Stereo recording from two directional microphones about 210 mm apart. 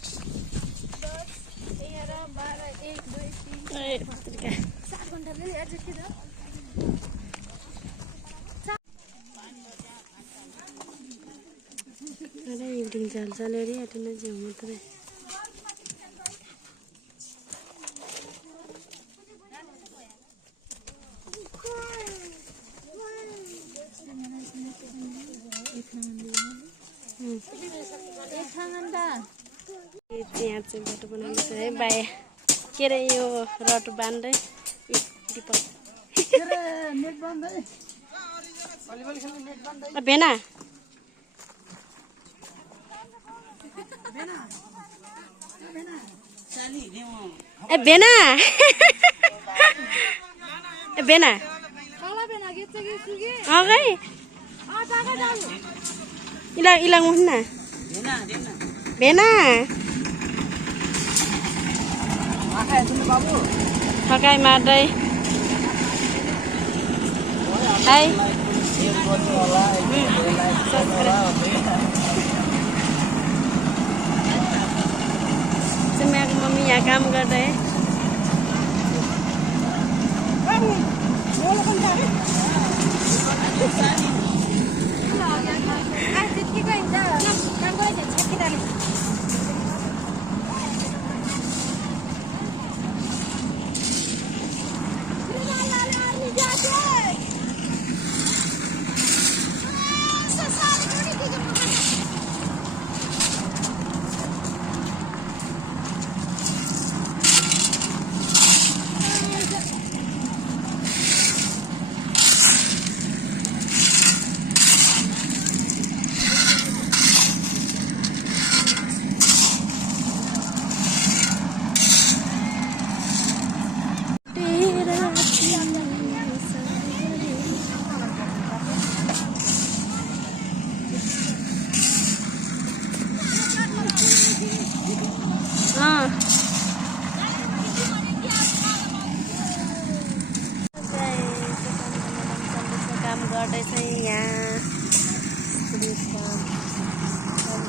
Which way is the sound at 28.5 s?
50° right (ahead or behind).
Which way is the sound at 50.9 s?
5° left (ahead or behind).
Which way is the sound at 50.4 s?
65° left (ahead or behind).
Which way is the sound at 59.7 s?
50° left (ahead or behind).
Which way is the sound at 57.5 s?
55° left (ahead or behind).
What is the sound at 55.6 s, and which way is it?
Vehicle, 65° left (ahead or behind).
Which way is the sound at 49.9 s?
5° left (ahead or behind).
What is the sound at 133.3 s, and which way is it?
Zipper, 55° left (ahead or behind).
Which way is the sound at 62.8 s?
30° right (ahead or behind).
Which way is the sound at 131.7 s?
40° left (ahead or behind).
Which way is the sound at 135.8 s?
5° left (ahead or behind).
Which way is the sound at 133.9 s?
55° left (ahead or behind).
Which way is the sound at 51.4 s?
65° left (ahead or behind).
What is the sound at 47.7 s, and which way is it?
Speech, 5° left (ahead or behind).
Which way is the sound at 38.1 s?
60° left (ahead or behind).